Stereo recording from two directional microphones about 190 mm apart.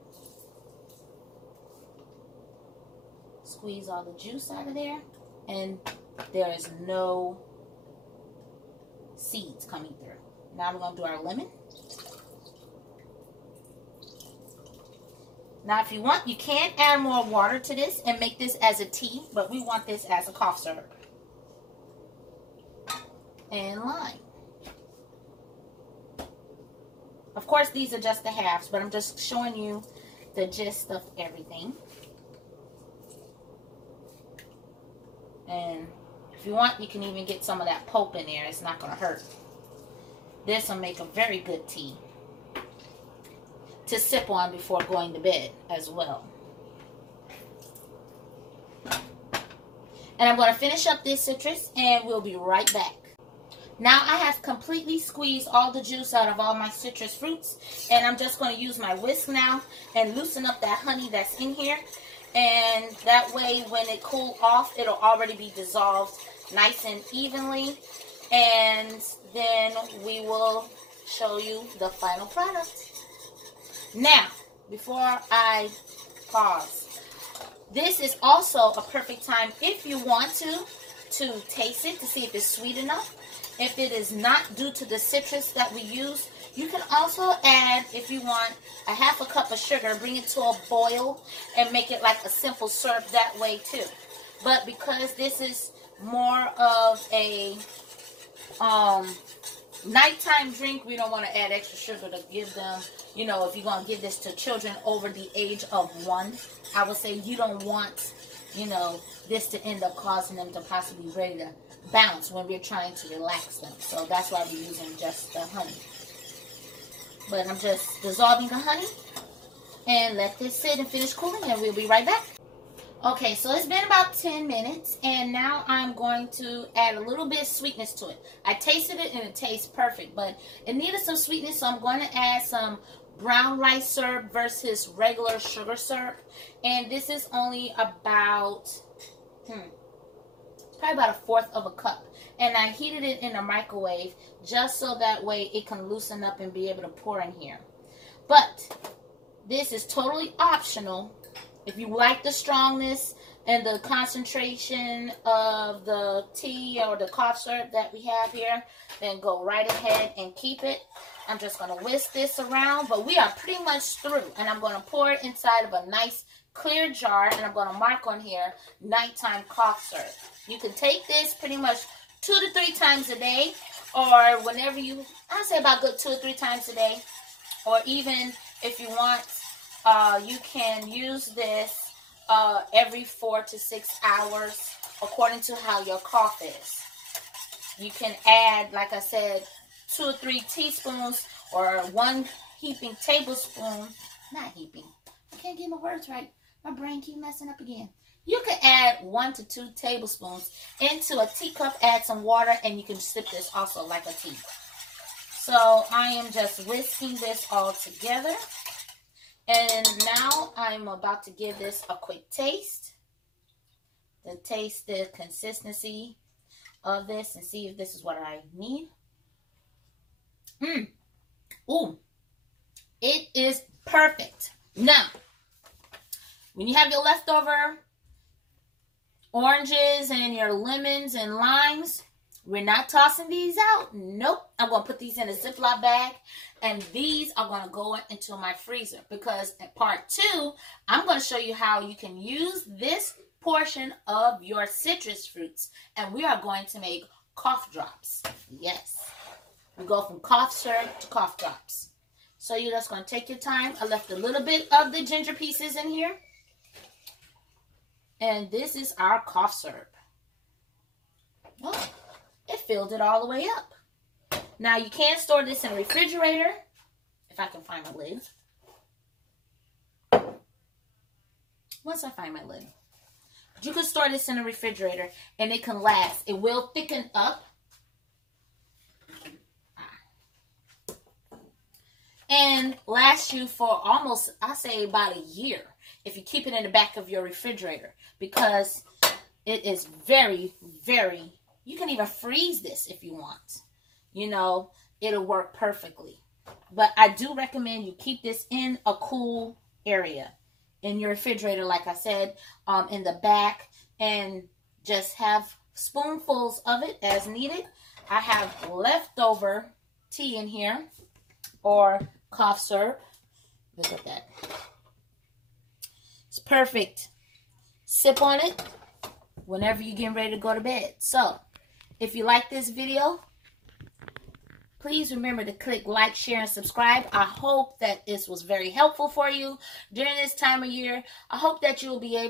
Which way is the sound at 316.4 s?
40° right (ahead or behind).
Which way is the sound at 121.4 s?
20° right (ahead or behind).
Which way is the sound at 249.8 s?
20° right (ahead or behind).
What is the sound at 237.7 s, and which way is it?
A woman's voice, 15° right (ahead or behind).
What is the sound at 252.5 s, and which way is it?
A woman's voice, 15° right (ahead or behind).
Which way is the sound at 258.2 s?
20° right (ahead or behind).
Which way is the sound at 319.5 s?
10° right (ahead or behind).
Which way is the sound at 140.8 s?
15° right (ahead or behind).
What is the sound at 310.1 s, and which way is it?
A woman's voice, 20° right (ahead or behind).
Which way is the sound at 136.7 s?
15° right (ahead or behind).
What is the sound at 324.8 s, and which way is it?
Speech, 10° right (ahead or behind).